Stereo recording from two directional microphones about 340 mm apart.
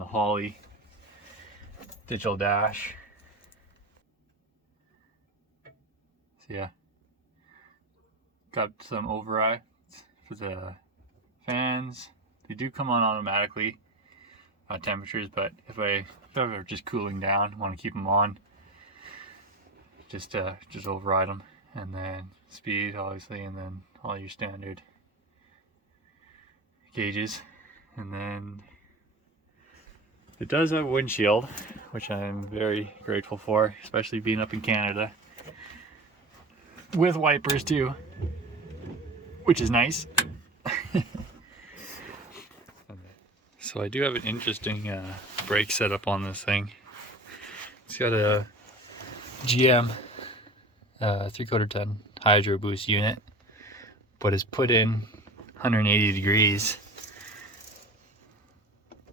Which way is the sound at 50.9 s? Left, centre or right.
Centre.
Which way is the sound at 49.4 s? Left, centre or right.
Centre.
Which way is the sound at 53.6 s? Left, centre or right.
Centre.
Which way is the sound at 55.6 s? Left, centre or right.
Centre.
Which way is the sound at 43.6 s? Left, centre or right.
Centre.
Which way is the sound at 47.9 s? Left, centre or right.
Centre.